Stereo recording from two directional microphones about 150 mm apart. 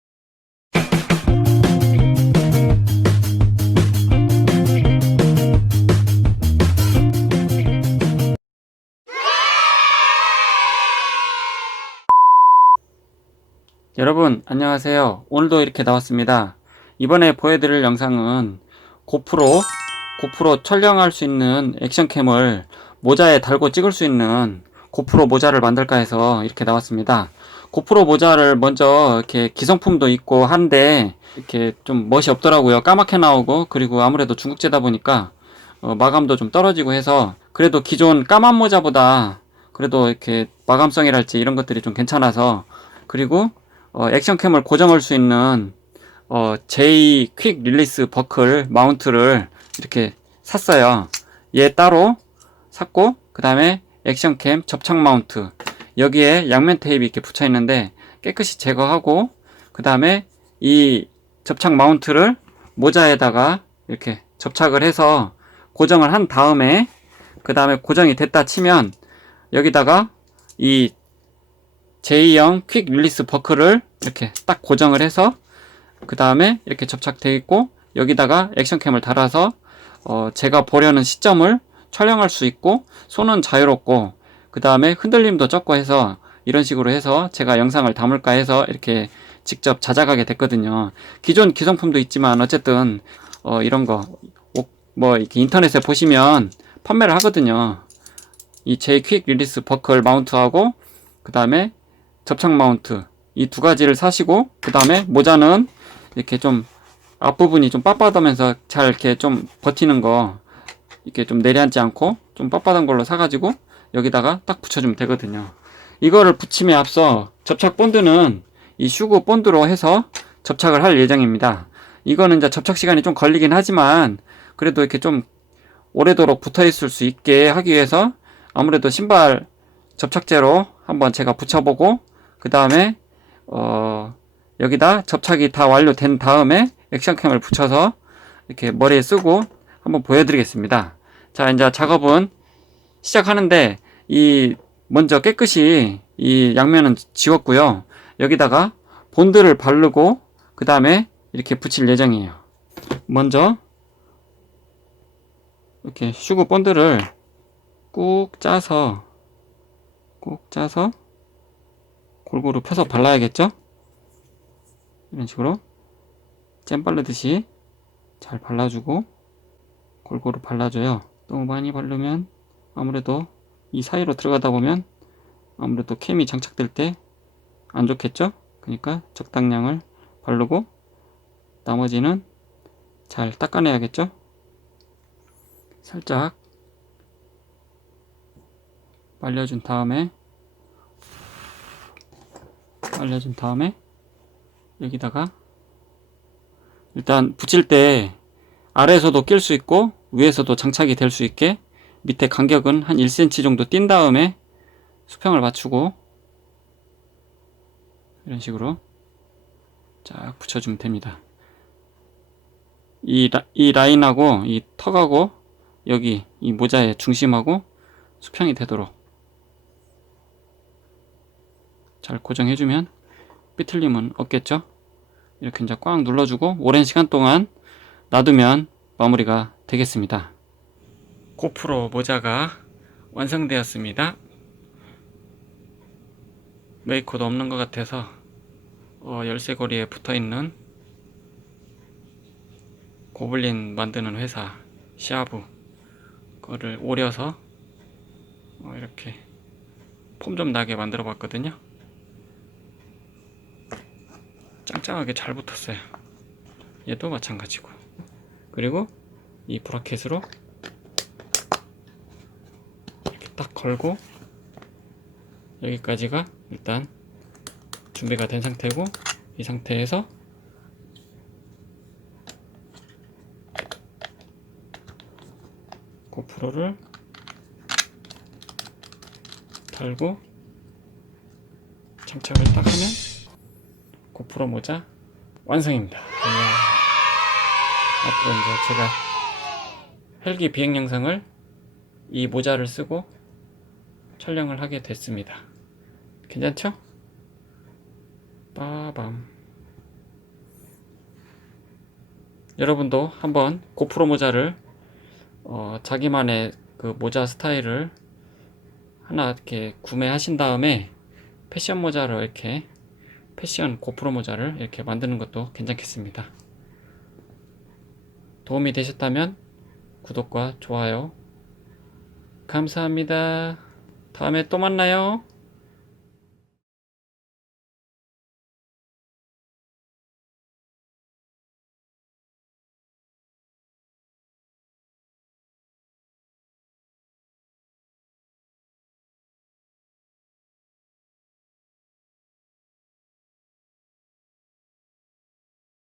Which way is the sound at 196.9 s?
35° right (ahead or behind).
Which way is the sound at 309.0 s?
35° left (ahead or behind).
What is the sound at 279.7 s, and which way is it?
Speech, 55° left (ahead or behind).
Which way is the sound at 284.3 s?
40° left (ahead or behind).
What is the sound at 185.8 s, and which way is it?
Speech, 30° left (ahead or behind).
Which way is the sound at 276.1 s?
55° left (ahead or behind).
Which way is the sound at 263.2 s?
50° left (ahead or behind).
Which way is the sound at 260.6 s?
Centre (ahead or behind).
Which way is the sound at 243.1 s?
10° left (ahead or behind).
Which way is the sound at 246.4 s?
10° left (ahead or behind).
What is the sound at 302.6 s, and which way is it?
Speech, 35° left (ahead or behind).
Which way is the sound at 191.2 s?
45° right (ahead or behind).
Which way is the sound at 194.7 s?
40° right (ahead or behind).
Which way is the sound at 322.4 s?
35° left (ahead or behind).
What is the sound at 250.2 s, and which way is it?
Speech, 10° left (ahead or behind).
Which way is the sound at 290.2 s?
40° left (ahead or behind).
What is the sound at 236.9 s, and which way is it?
Speech, 10° left (ahead or behind).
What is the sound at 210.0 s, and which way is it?
Speech, 40° right (ahead or behind).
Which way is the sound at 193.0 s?
45° right (ahead or behind).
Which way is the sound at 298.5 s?
35° left (ahead or behind).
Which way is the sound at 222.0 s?
40° right (ahead or behind).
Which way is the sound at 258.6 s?
50° left (ahead or behind).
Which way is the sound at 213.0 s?
40° right (ahead or behind).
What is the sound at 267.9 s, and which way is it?
Speech, 50° left (ahead or behind).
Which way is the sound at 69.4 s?
25° left (ahead or behind).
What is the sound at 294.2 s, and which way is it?
Speech, 40° left (ahead or behind).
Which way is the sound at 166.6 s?
35° left (ahead or behind).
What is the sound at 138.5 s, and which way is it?
Speech, 20° right (ahead or behind).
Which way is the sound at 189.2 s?
30° right (ahead or behind).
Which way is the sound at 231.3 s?
10° left (ahead or behind).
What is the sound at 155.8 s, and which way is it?
Speech, 40° left (ahead or behind).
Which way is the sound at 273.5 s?
Centre (ahead or behind).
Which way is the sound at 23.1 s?
30° left (ahead or behind).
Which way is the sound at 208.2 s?
40° right (ahead or behind).